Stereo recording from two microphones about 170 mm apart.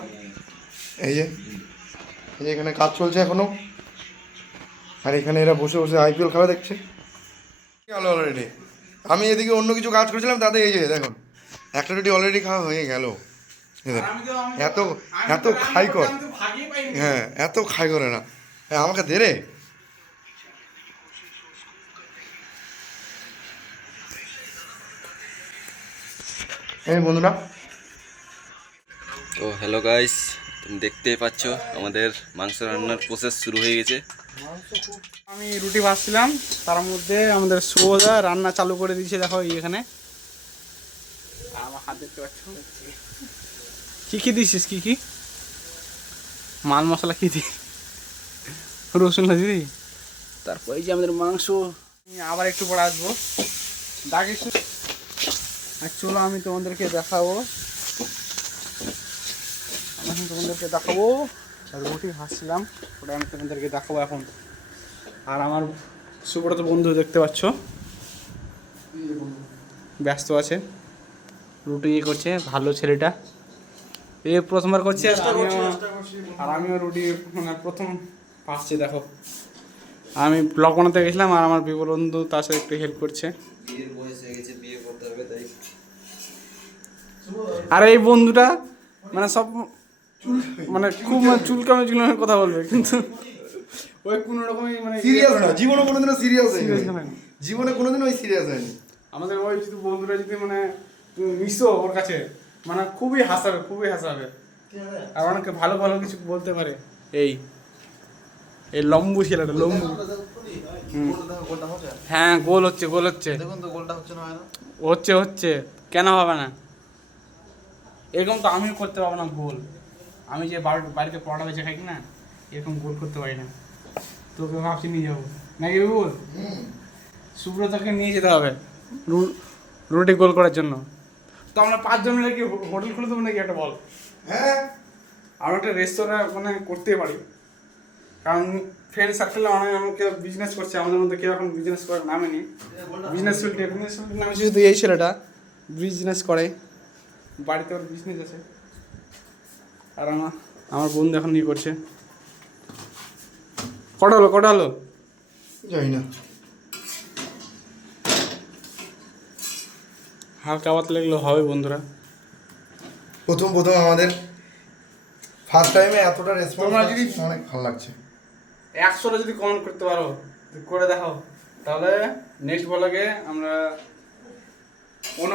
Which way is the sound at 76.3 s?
10° left (ahead or behind).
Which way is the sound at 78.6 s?
60° left (ahead or behind).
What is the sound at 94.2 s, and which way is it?
A man's voice, 20° left (ahead or behind).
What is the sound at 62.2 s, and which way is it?
Speech, 15° left (ahead or behind).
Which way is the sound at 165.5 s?
75° left (ahead or behind).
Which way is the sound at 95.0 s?
65° right (ahead or behind).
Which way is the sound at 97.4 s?
5° right (ahead or behind).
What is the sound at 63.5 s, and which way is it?
Speech, 20° left (ahead or behind).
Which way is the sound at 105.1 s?
20° left (ahead or behind).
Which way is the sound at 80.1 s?
Centre (ahead or behind).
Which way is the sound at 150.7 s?
10° right (ahead or behind).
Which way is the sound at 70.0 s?
Centre (ahead or behind).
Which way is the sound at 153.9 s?
15° right (ahead or behind).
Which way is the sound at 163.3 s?
90° left.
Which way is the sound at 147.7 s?
15° left (ahead or behind).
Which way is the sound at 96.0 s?
5° left (ahead or behind).